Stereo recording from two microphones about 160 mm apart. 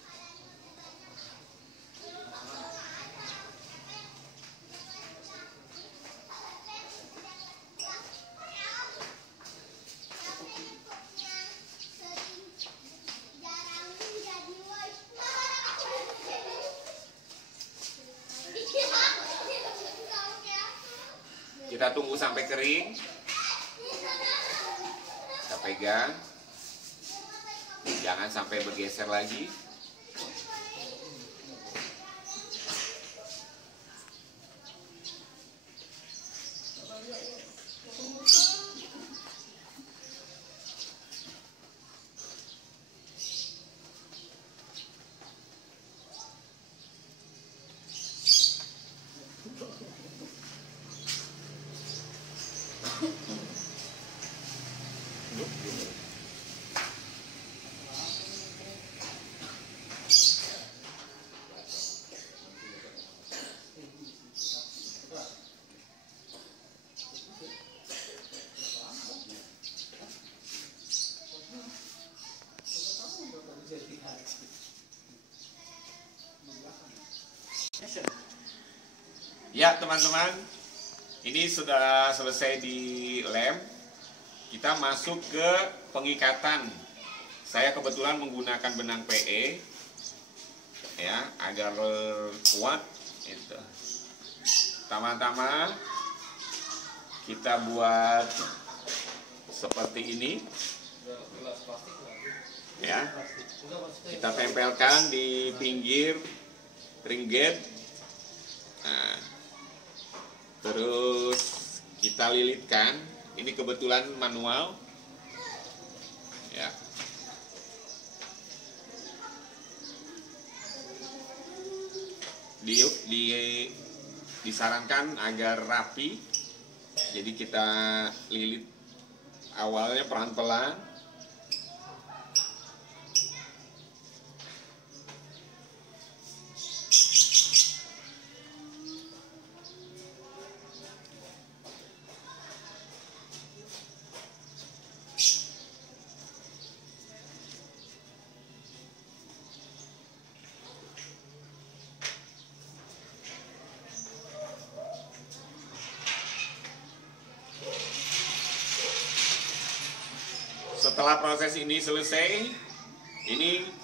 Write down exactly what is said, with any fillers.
Kita tunggu sampai kering. Kita pegang. Jangan sampai bergeser lagi. Ya teman-teman, ini sudah selesai dilem. Kita masuk ke pengikatan. Saya kebetulan menggunakan benang P E ya, agar kuat itu. Pertama-tama kita buat seperti ini ya. Kita tempelkan di pinggir ringgit. Nah, terus kita lilitkan. Ini kebetulan manual ya. Di, di, disarankan agar rapi. Jadi kita lilit awalnya pelan-pelan. Setelah proses ini selesai, ini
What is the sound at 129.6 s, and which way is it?
Speech, 15° left (ahead or behind).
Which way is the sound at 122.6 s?
10° left (ahead or behind).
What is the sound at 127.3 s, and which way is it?
A man's voice, 15° left (ahead or behind).